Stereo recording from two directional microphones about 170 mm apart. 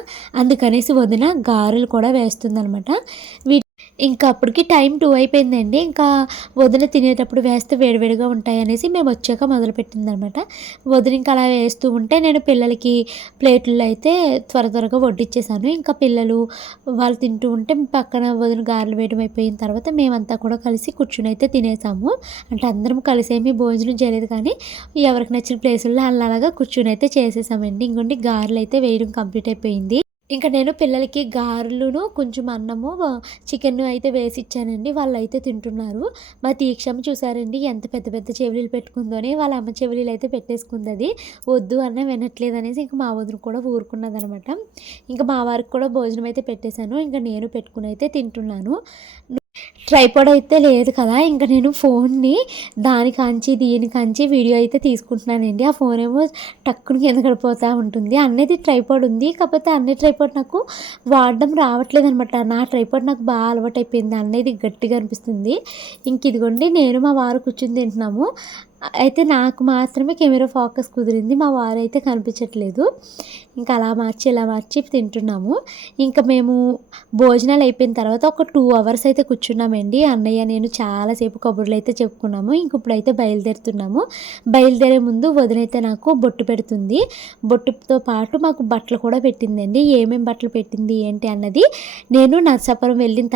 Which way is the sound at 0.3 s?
35° right (ahead or behind).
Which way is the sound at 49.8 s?
35° right (ahead or behind).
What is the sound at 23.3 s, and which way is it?
A woman's voice, 35° right (ahead or behind).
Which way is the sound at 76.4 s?
25° right (ahead or behind).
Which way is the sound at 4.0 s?
40° right (ahead or behind).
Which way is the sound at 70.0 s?
30° right (ahead or behind).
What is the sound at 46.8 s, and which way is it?
A woman's voice, 30° right (ahead or behind).